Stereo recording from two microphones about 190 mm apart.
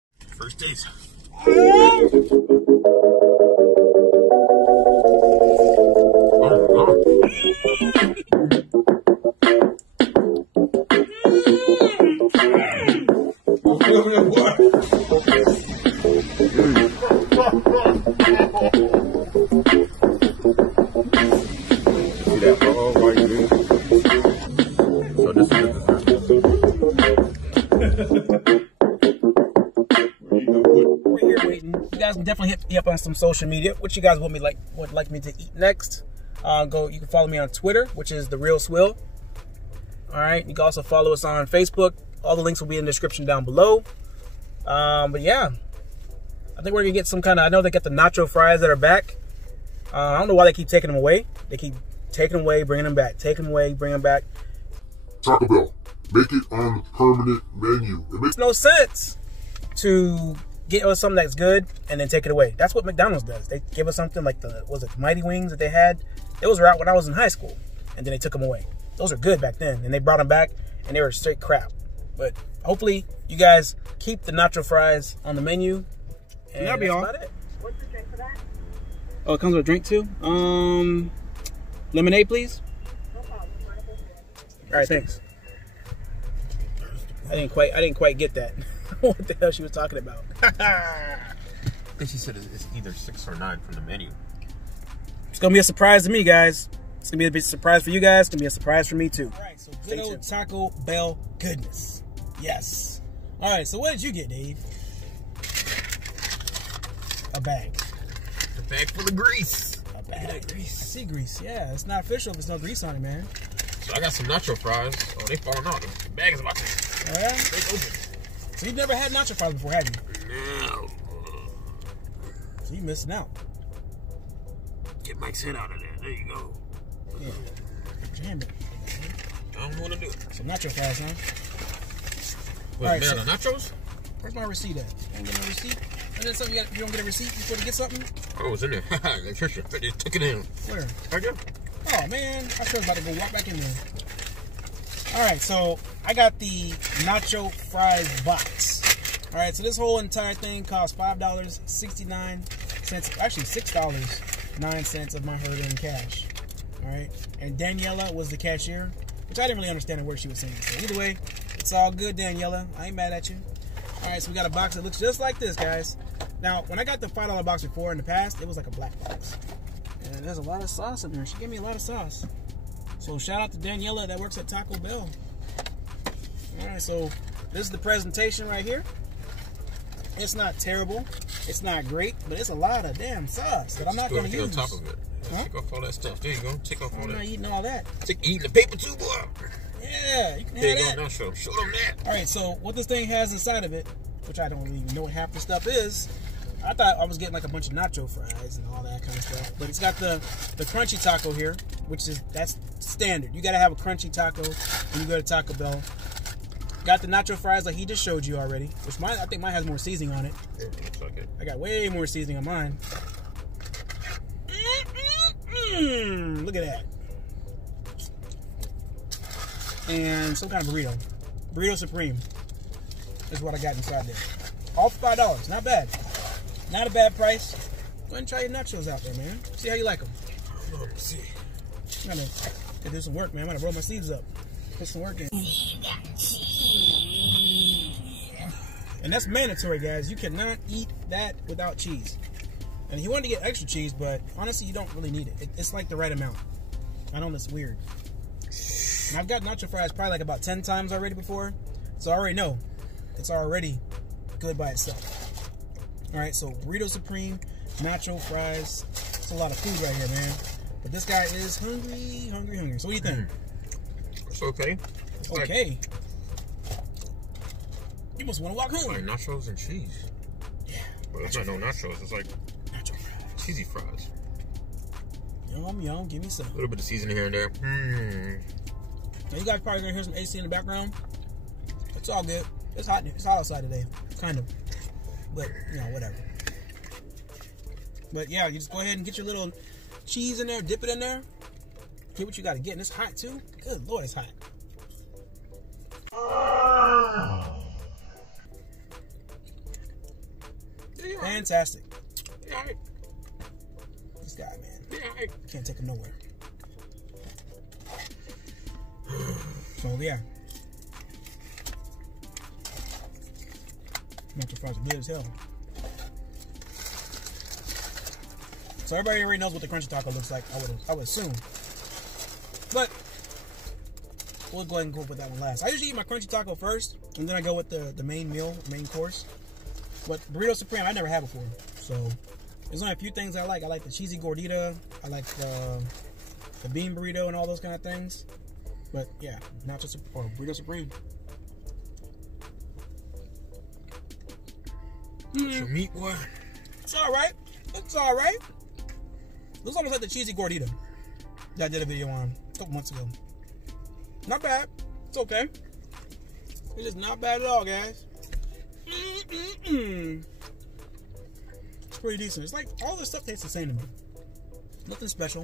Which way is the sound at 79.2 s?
10° right (ahead or behind).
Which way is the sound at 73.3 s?
15° left (ahead or behind).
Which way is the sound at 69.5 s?
15° left (ahead or behind).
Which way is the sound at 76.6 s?
5° right (ahead or behind).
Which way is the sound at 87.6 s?
30° left (ahead or behind).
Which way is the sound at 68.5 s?
20° left (ahead or behind).